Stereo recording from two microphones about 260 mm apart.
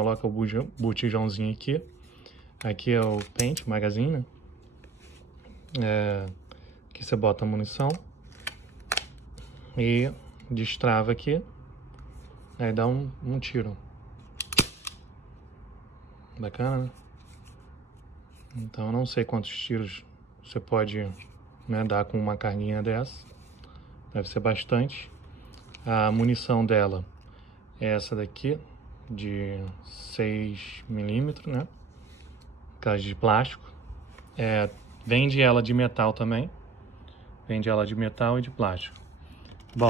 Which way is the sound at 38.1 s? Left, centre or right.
Left.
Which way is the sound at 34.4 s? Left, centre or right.
Centre.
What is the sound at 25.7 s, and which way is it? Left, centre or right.
Speech, centre.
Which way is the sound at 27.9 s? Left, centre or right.
Centre.